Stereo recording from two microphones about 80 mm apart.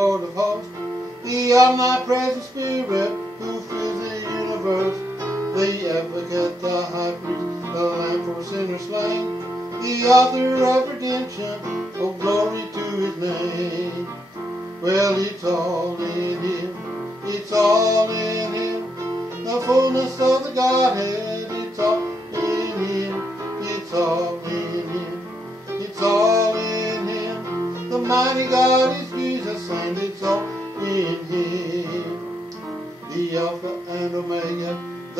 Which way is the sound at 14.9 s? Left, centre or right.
Right.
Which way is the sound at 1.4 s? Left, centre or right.
Right.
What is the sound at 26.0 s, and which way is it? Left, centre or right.
Music, right.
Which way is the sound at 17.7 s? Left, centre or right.
Right.